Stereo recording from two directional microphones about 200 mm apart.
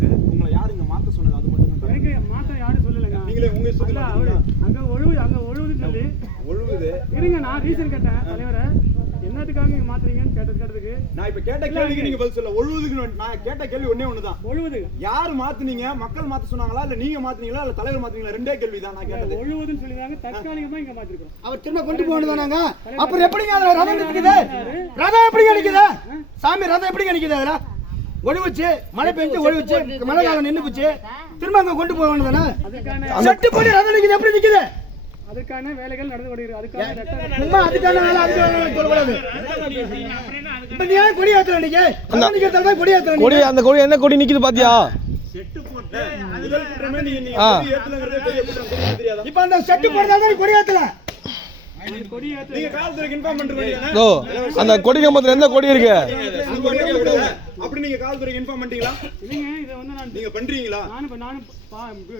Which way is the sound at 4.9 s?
15° left (ahead or behind).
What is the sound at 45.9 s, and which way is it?
Speech, 65° right (ahead or behind).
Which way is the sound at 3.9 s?
15° left (ahead or behind).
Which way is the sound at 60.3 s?
75° right (ahead or behind).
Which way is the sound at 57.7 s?
60° right (ahead or behind).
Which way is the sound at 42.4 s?
60° right (ahead or behind).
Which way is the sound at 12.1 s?
30° right (ahead or behind).